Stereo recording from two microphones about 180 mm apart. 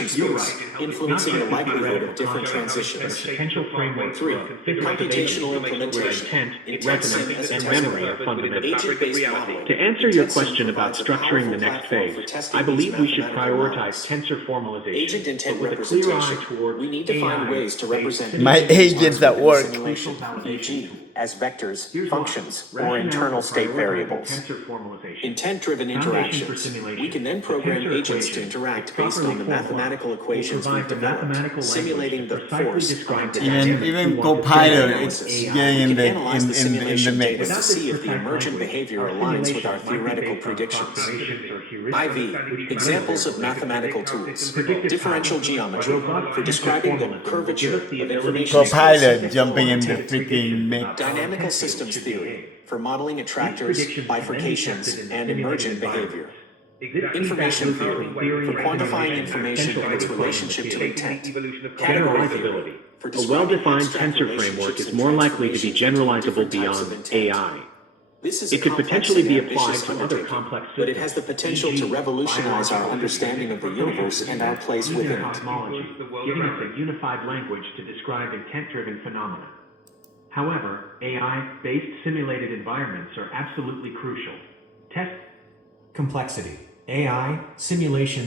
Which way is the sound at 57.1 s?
55° left (ahead or behind).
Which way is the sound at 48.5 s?
5° left (ahead or behind).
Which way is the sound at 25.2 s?
40° left (ahead or behind).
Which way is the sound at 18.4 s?
5° right (ahead or behind).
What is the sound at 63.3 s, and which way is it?
Speech, 40° right (ahead or behind).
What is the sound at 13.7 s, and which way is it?
A man's voice, 35° right (ahead or behind).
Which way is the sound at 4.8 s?
45° left (ahead or behind).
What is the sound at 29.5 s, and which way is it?
Speech, 45° left (ahead or behind).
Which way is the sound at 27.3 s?
45° left (ahead or behind).